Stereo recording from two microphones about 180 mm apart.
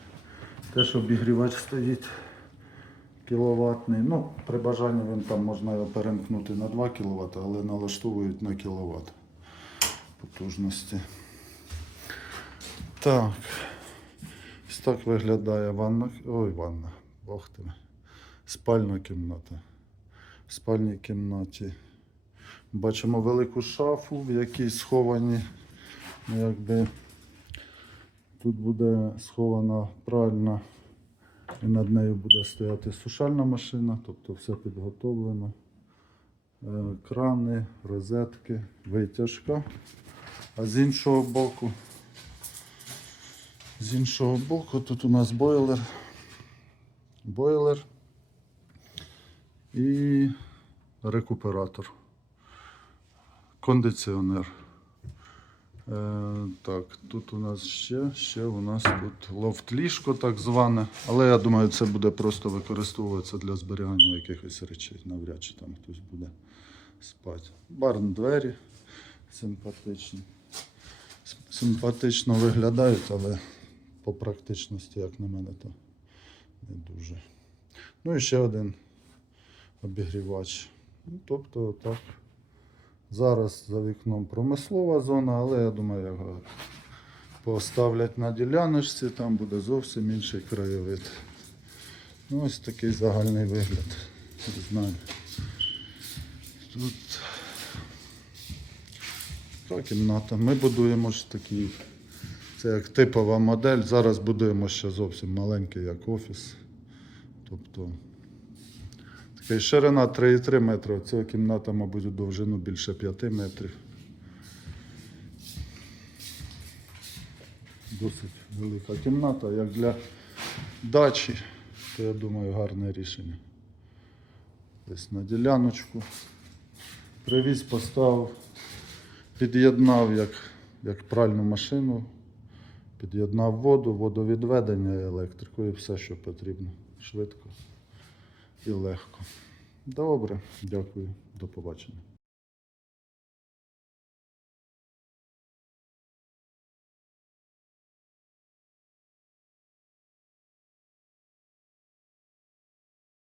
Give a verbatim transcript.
Теж обігрівач стоїть кіловатний. Ну, при бажанні він там можна його перемкнути на два кіловати, але налаштовують на кіловат потужності. Так, ось так виглядає ванна, ой, ванна, бог ти, спальна кімната. В спальній кімнаті бачимо велику шафу, в якій сховані, якби, тут буде схована пральна і над нею буде стояти сушальна машина, тобто все підготовлено. Крани, розетки, витяжка. А з іншого боку, з іншого боку тут у нас бойлер, бойлер і рекуператор, кондиціонер. Е, так, тут у нас ще, ще у нас тут лофт-ліжко так зване, але я думаю, це буде просто використовуватися для зберігання якихось речей, навряд чи там хтось буде спати. Барн двері симпатичні. Симпатично виглядають, але по практичності, як на мене, то не дуже. Ну і ще один обігрівач. Ну, тобто так. Зараз за вікном промислова зона, але я думаю, його поставлять на діляночці, там буде зовсім інший краєвид. Ну, ось такий загальний вигляд. Не знаю. Тут така кімната. Ми будуємо ж такі, це як типова модель. Зараз будуємо ще зовсім маленький, як офіс. Тобто такий ширина три і три метри. Ця кімната, мабуть, у довжину більше п'яти метрів. Досить велика кімната, як для дачі, то я думаю, гарне рішення. Десь на діляночку. Привіз, поставив, під'єднав як, як пральну машину, під'єднав воду, водовідведення і електрику і все, що потрібно. Швидко і легко. Добре, дякую, до побачення.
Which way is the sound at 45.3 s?
Centre (ahead or behind).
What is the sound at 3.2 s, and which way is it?
Speech, 15° left (ahead or behind).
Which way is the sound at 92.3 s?
Centre (ahead or behind).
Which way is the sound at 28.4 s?
10° right (ahead or behind).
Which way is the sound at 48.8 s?
15° left (ahead or behind).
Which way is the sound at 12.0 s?
5° left (ahead or behind).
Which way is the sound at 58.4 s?
5° left (ahead or behind).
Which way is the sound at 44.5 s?
20° left (ahead or behind).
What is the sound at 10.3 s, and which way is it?
Speech, 20° left (ahead or behind).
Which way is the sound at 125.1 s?
Centre (ahead or behind).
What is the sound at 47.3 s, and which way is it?
Speech, 5° left (ahead or behind).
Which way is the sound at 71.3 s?
Centre (ahead or behind).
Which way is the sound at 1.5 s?
15° left (ahead or behind).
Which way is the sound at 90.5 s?
Centre (ahead or behind).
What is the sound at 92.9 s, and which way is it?
Speech, 15° left (ahead or behind).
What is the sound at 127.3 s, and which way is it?
Speech, 20° right (ahead or behind).